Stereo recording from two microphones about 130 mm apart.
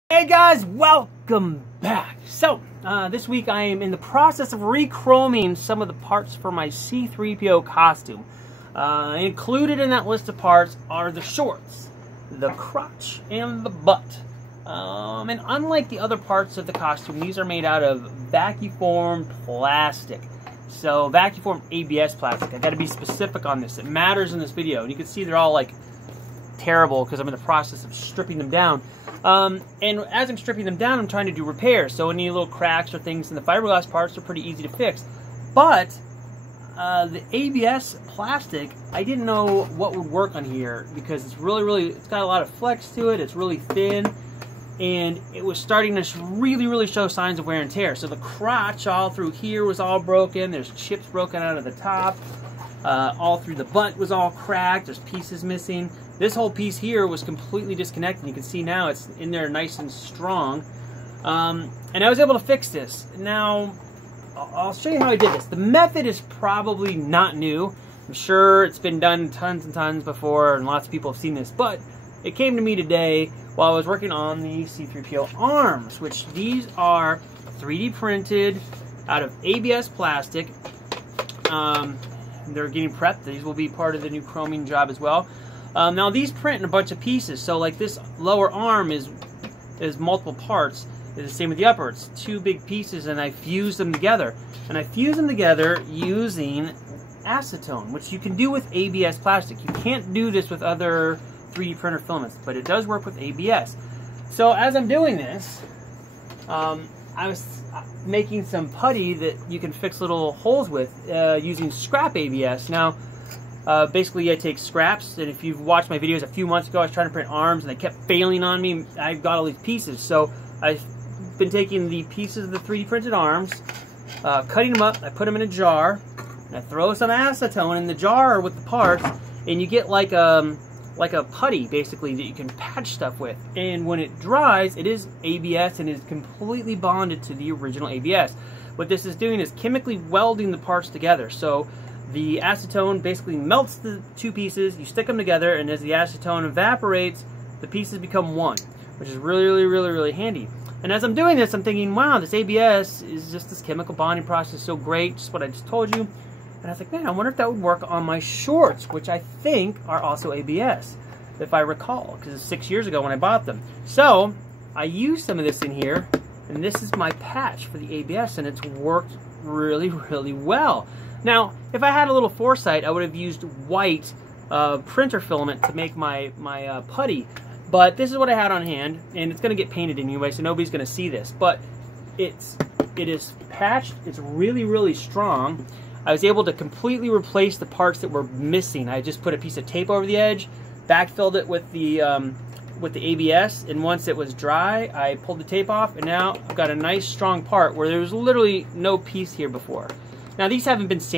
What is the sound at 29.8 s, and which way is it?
Speech, 5° right (ahead or behind).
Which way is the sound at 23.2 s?
10° right (ahead or behind).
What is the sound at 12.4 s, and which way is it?
Speech, 20° right (ahead or behind).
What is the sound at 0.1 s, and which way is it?
Speech, 15° right (ahead or behind).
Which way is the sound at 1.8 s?
5° right (ahead or behind).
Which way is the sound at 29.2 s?
15° right (ahead or behind).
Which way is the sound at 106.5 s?
Centre (ahead or behind).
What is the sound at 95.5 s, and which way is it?
Speech, 10° right (ahead or behind).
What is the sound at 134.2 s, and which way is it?
Speech, 15° right (ahead or behind).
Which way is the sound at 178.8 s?
10° right (ahead or behind).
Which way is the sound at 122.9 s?
25° right (ahead or behind).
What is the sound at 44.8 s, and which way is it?
Speech, 15° right (ahead or behind).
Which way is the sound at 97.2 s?
25° right (ahead or behind).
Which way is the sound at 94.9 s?
20° right (ahead or behind).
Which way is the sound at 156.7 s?
15° right (ahead or behind).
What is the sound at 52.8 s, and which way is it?
Speech, 10° right (ahead or behind).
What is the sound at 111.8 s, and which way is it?
Speech, 10° right (ahead or behind).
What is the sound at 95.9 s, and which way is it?
Speech, centre (ahead or behind).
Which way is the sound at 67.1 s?
15° right (ahead or behind).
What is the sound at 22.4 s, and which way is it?
Chopping, 25° right (ahead or behind).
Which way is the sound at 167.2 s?
15° right (ahead or behind).